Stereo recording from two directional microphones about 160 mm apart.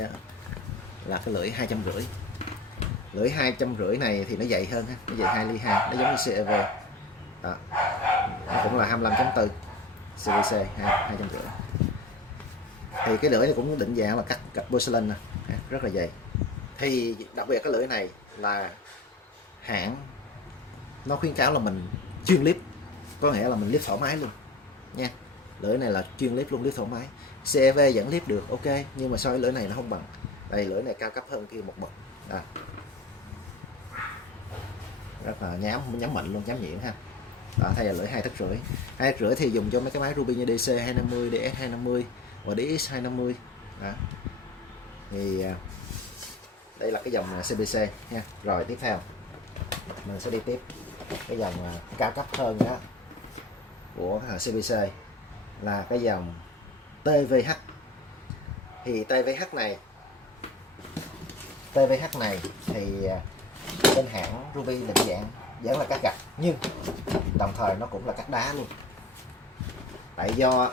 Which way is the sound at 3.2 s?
70° left (ahead or behind).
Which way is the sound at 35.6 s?
65° left (ahead or behind).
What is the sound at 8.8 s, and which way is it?
Speech, 65° left (ahead or behind).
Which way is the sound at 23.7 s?
70° left (ahead or behind).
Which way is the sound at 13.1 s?
70° left (ahead or behind).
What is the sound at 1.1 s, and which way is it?
Speech, 75° left (ahead or behind).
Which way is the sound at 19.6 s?
70° left (ahead or behind).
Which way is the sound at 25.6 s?
75° left (ahead or behind).